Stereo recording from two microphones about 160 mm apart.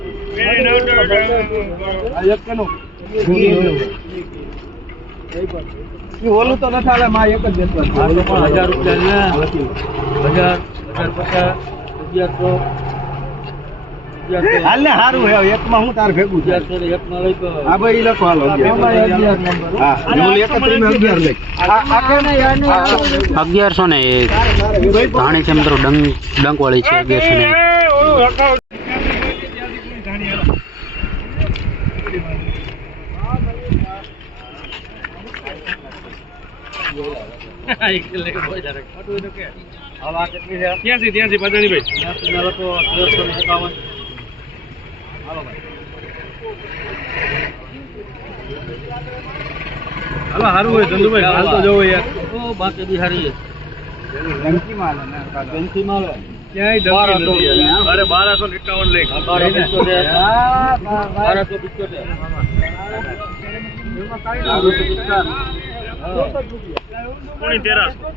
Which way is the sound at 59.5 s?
20° left (ahead or behind).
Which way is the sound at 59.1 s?
Centre (ahead or behind).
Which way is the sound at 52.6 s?
20° right (ahead or behind).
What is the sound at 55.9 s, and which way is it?
Speech, 20° right (ahead or behind).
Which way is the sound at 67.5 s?
25° right (ahead or behind).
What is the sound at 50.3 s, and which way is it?
Speech, centre (ahead or behind).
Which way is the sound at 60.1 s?
Centre (ahead or behind).